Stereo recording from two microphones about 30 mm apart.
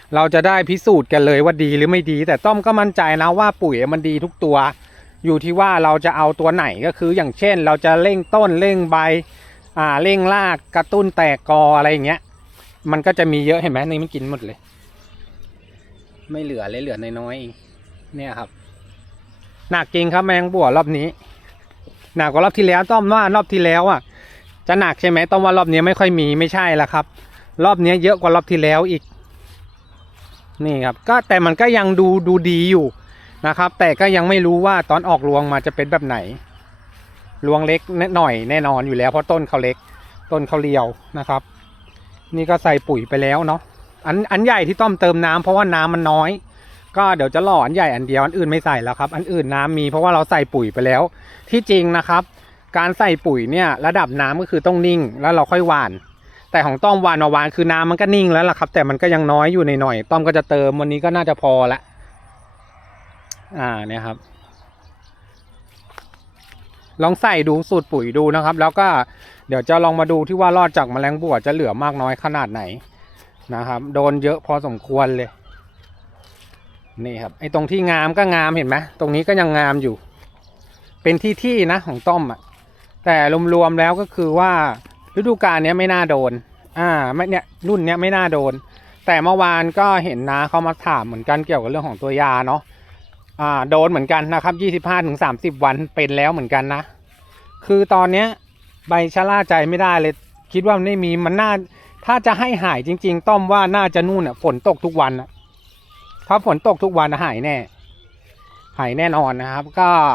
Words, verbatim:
เราจะได้พิสูจน์กันเลยว่าดีหรือไม่ดีแต่ต้อมก็มั่นใจนะว่าปุ๋ยมันดีทุกตัวอยู่ที่ว่าเราจะเอาตัวไหนก็คืออย่างเช่นเราจะเร่งต้นเร่งใบอ่าเร่งรากกระตุ้นแตกกออะไรอย่างเงี้ยมันก็จะมีเยอะเห็นไหมนี่มันกินหมดเลยไม่เหลือเลยเหลือน้อยๆเนี่ยครับหนักจริงครับแมงบัวรอบนี้หนักกว่ารอบที่แล้วต้อมว่ารอบที่แล้วอ่ะจะหนักใช่ไหมต้อมว่ารอบนี้ไม่ค่อยมีไม่ใช่ละครับรอบนี้เยอะกว่ารอบที่แล้วอีกนี่ครับก็แต่มันก็ยังดูดูดีอยู่นะครับแต่ก็ยังไม่รู้ว่าตอนออกรวงมาจะเป็นแบบไหนรวงเล็กหน่อยแน่นอนอยู่แล้วเพราะต้นเขาเล็กต้นเขาเรียวนะครับนี่ก็ใส่ปุ๋ยไปแล้วเนาะอันอันใหญ่ที่ต้อมเติมน้ำเพราะว่าน้ำมันน้อยก็เดี๋ยวจะหล่ออันใหญ่อันเดียวอันอื่นไม่ใส่แล้วครับอันอื่นน้ำมีเพราะว่าเราใส่ปุ๋ยไปแล้วที่จริงนะครับการใส่ปุ๋ยเนี่ยระดับน้ำก็คือต้องนิ่งแล้วเราค่อยหว่านแต่ของต้อมหว่านมาหวานคือน้ำมันก็นิ่งแล้วล่ะครับแต่มันก็ยังน้อยอยู่หน่อยๆต้อมก็จะเติมวันนี้ก็น่าจะพอละอ่าเนี่ยครับลองใส่ดูสูตรปุ๋ยดูนะครับแล้วก็เดี๋ยวจะลองมาดูที่ว่ารอดจากแมลงบัวจะเหลือมากน้อยขนาดไหนนะครับโดนเยอะพอสมควรเลยนี่ครับไอ้ตรงที่งามก็งามเห็นไหมตรงนี้ก็ยังงามอยู่เป็นที่ที่นะของต้อมอ่ะแต่รวมๆแล้วก็คือว่าฤดูกาลนี้ไม่น่าโดนอ่าไม่เนี่ยรุ่นเนี้ยไม่น่าโดนแต่เมื่อวานก็เห็นนะเขามาถามเหมือนกันเกี่ยวกับเรื่องของตัวยาเนาะอ่าโดนเหมือนกันนะครับ ยี่สิบห้าถึงสามสิบ วันเป็นแล้วเหมือนกันนะคือตอนเนี้ยใบชะล่าใจไม่ได้เลยคิดว่าไม่มีมันน่าถ้าจะให้หายจริงๆต้อมว่าน่าจะนู่นอ่ะฝนตกทุกวันอ่ะถ้าฝนตกทุกวันหายแน่หายแน่นอนนะครับก็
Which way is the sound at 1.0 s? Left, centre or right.
Centre.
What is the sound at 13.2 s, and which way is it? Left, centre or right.
Speech, centre.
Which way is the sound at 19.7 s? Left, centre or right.
Left.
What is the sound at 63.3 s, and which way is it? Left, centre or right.
Speech, centre.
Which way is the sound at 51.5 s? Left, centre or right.
Left.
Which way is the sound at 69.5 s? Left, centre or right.
Left.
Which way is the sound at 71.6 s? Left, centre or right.
Left.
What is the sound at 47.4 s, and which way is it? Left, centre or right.
Speech, centre.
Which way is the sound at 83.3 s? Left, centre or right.
Centre.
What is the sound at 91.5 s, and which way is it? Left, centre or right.
Speech, left.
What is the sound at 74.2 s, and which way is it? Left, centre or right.
Speech, left.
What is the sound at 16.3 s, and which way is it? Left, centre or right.
Speech, centre.